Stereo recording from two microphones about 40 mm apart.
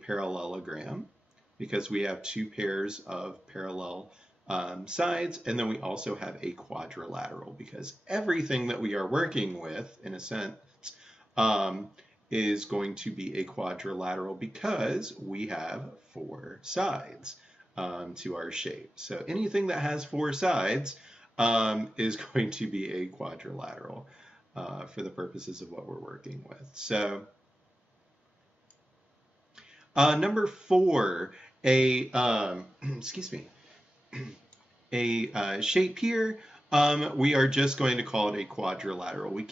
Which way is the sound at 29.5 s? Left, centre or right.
Centre.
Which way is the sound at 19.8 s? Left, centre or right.
Centre.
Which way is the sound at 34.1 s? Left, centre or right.
Centre.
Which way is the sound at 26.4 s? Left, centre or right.
Centre.